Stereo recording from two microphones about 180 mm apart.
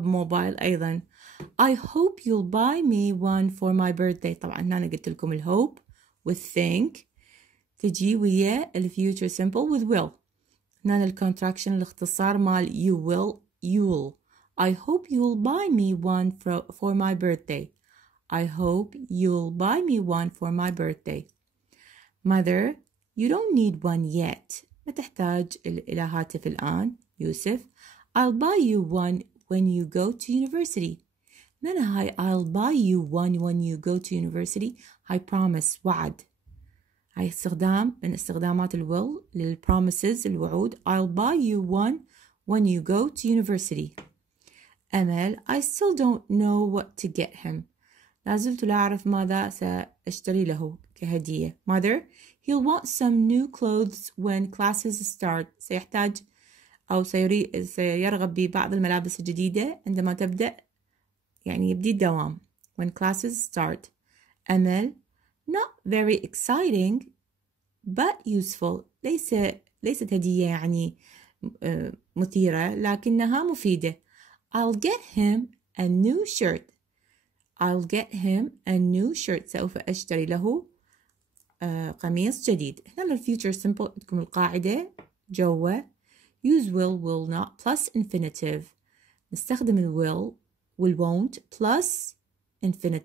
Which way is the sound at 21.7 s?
45° right (ahead or behind).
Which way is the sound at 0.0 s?
40° right (ahead or behind).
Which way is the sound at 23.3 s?
40° right (ahead or behind).